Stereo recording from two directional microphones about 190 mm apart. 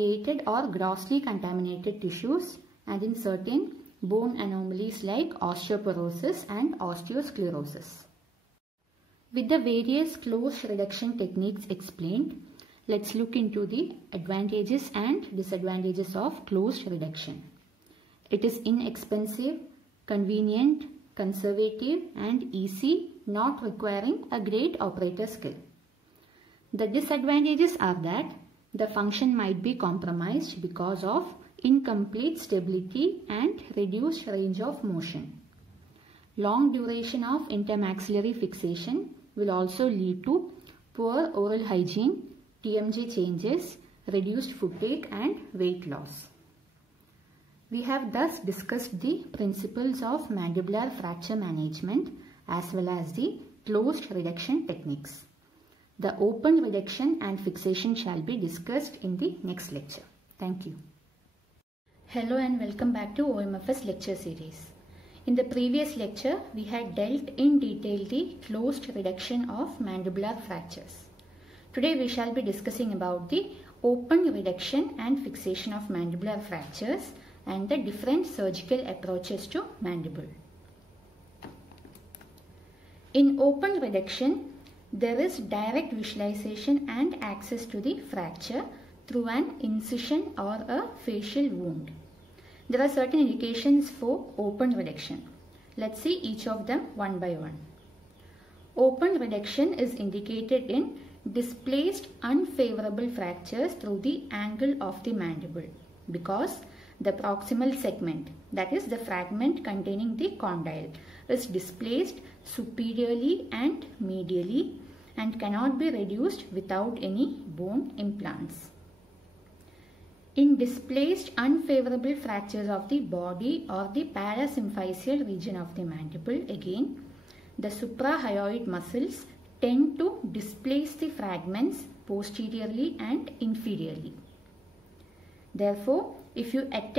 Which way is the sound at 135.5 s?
5° right (ahead or behind).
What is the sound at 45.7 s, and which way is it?
Speech, 10° right (ahead or behind).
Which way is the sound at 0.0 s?
20° right (ahead or behind).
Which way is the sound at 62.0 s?
Centre (ahead or behind).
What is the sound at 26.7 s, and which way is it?
A woman's voice, 25° right (ahead or behind).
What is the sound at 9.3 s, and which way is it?
Speech, 25° right (ahead or behind).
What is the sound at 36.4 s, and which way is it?
A woman's voice, 25° right (ahead or behind).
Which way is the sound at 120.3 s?
Centre (ahead or behind).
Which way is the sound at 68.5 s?
Centre (ahead or behind).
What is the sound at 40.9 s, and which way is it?
A woman's voice, 20° right (ahead or behind).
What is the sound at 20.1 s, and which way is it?
Speech, 30° right (ahead or behind).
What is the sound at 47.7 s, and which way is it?
A woman's voice, 15° right (ahead or behind).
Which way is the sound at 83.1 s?
Centre (ahead or behind).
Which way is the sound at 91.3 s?
Centre (ahead or behind).